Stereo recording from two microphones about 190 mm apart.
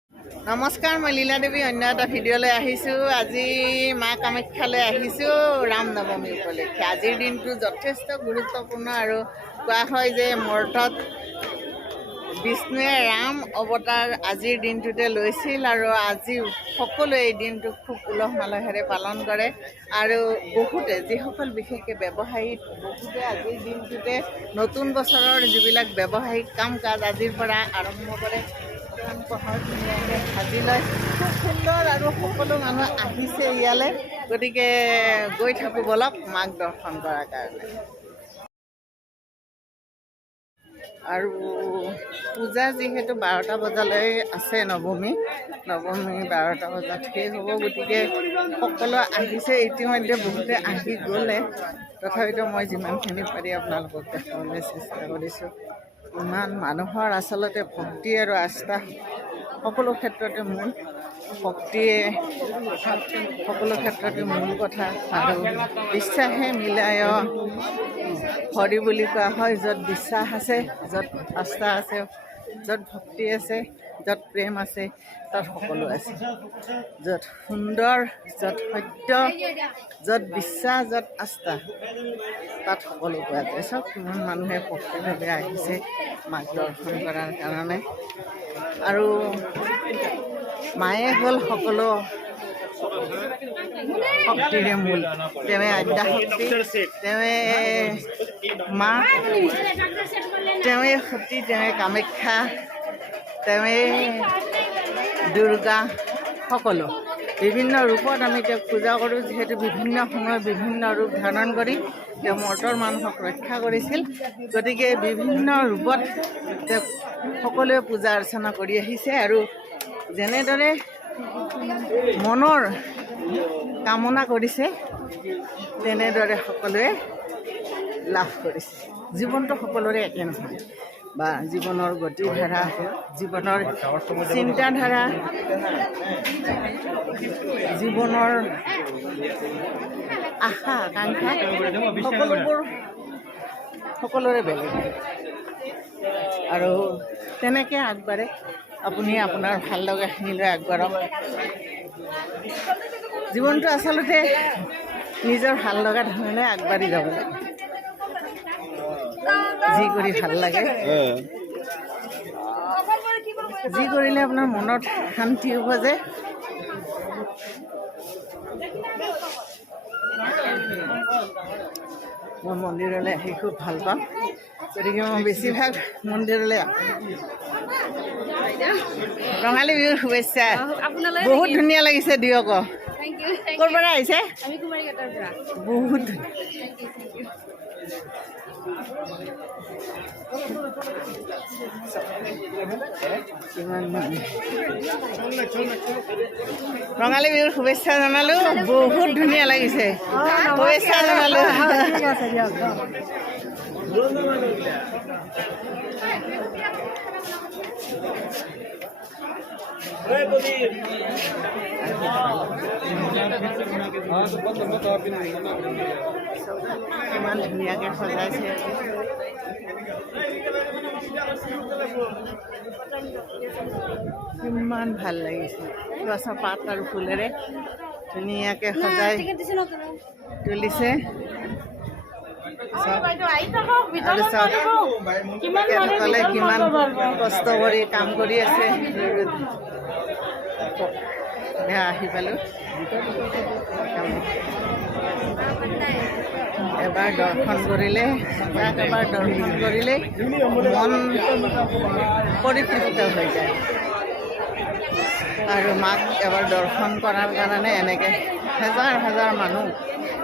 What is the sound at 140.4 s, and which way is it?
A man's voice, 10° left (ahead or behind).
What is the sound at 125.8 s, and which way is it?
A man's voice, 10° left (ahead or behind).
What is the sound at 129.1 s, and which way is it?
A man's voice, 15° left (ahead or behind).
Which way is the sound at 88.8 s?
Centre (ahead or behind).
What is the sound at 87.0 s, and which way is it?
Speech, centre (ahead or behind).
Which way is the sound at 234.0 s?
5° left (ahead or behind).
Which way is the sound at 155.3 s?
10° left (ahead or behind).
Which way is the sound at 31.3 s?
20° right (ahead or behind).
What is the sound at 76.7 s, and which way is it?
Speech, 65° right (ahead or behind).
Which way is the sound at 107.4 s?
5° left (ahead or behind).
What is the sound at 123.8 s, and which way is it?
A man's voice, 10° left (ahead or behind).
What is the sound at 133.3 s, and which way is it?
A woman's voice, centre (ahead or behind).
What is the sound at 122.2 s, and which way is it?
A man's voice, 10° left (ahead or behind).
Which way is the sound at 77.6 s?
10° left (ahead or behind).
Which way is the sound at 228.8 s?
40° left (ahead or behind).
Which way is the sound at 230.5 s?
Centre (ahead or behind).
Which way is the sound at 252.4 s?
Centre (ahead or behind).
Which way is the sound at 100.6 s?
5° left (ahead or behind).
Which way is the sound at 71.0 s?
10° left (ahead or behind).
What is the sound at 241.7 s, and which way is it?
Speech, 10° left (ahead or behind).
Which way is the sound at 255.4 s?
5° left (ahead or behind).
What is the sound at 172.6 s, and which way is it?
Speech, 10° left (ahead or behind).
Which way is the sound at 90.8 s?
Centre (ahead or behind).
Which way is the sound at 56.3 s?
10° left (ahead or behind).